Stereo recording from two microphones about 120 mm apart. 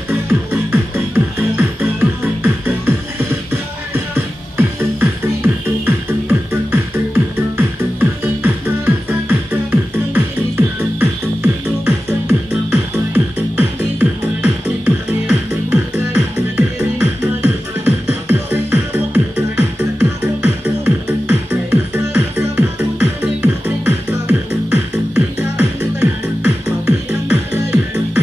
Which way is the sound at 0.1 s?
20° right (ahead or behind).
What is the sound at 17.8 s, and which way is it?
Music, 15° right (ahead or behind).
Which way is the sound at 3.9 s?
20° right (ahead or behind).